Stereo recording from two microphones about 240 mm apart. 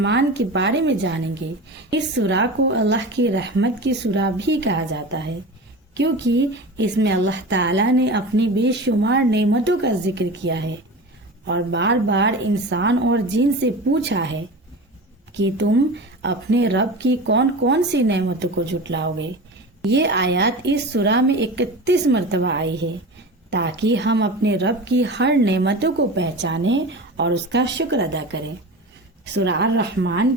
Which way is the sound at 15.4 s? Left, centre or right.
Right.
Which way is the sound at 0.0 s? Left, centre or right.
Right.